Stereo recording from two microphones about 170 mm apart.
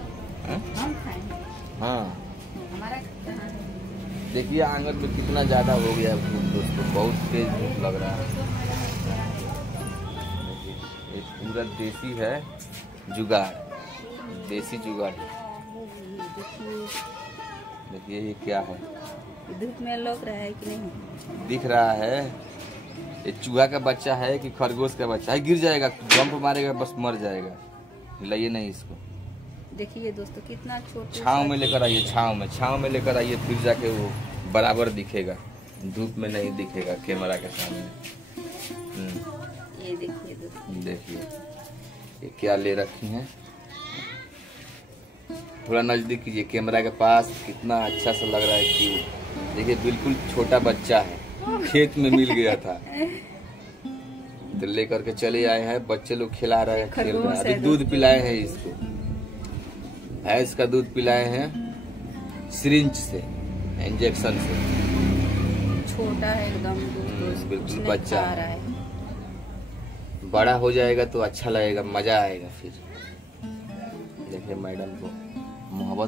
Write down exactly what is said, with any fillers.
हम खाएंगे। हाँ हमारा देखिए आंगन में कितना ज्यादा हो गया है दोस्तों, बहुत तेज धूप लग रहा है। एक पूरा देसी है जुगाड़, देसी जुगाड़। देखिए ये क्या है, धूप में लग रहा है कि नहीं दिख रहा है। ये चूहा का बच्चा है कि खरगोश का बच्चा है? गिर जाएगा, जंप मारेगा बस मर जाएगा। लाइए नहीं इसको, देखिए दोस्तों कितना छोटा। छांव में लेकर आइए, छांव में छांव में लेकर आइए, फिर जाके वो बराबर दिखेगा, धूप में नहीं दिखेगा कैमरा के सामने। ये देखिए दोस्तों, देखिए ये क्या ले रखी हैं। थोड़ा नजदीक कीजिए कैमरा के पास, कितना अच्छा सा लग रहा है कि देखिए बिल्कुल छोटा बच्चा है, खेत में मिल गया था तो लेकर के चले आए हैं। बच्चे लोग खिला रहे हैं, खेल रहे हैं। अभी दूध पिलाए हैं इसको, भैंस का दूध पिलाए हैं सिरिंज से, इंजेक्शन से। छोटा है एकदम, बिल्कुल बच्चा है। बड़ा हो जाएगा तो अच्छा लगेगा, मजा आएगा। फिर देखिए मैडम को मोहब्बत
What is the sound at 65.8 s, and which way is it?
Speech, 20° left (ahead or behind).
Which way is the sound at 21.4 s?
10° right (ahead or behind).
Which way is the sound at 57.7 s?
5° right (ahead or behind).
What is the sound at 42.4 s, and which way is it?
Speech, 5° right (ahead or behind).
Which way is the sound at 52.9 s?
15° left (ahead or behind).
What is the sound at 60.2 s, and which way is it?
Speech, 10° right (ahead or behind).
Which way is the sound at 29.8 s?
15° left (ahead or behind).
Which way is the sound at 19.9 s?
10° left (ahead or behind).